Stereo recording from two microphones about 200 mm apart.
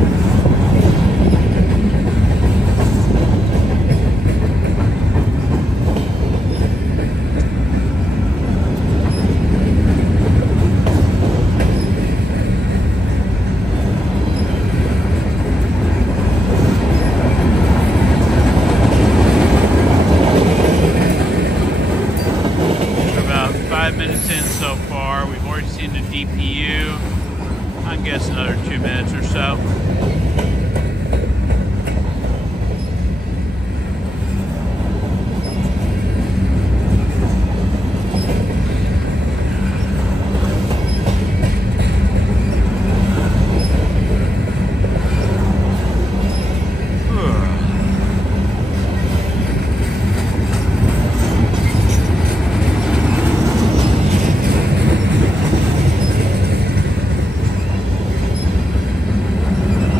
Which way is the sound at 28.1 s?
Centre (ahead or behind).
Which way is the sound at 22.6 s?
30° right (ahead or behind).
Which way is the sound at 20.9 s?
50° right (ahead or behind).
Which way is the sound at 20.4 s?
35° right (ahead or behind).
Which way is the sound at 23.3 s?
5° right (ahead or behind).